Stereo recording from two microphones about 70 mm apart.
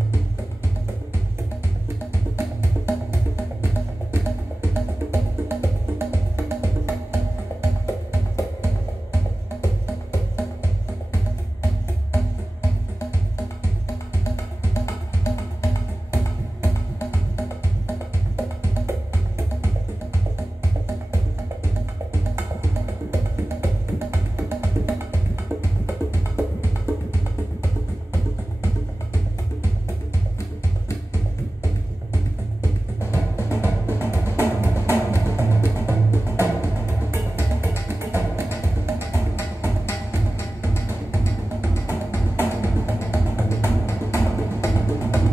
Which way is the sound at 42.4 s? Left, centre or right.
Right.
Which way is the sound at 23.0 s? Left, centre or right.
Right.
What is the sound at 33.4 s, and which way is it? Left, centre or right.
Music, right.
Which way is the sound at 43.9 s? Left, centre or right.
Left.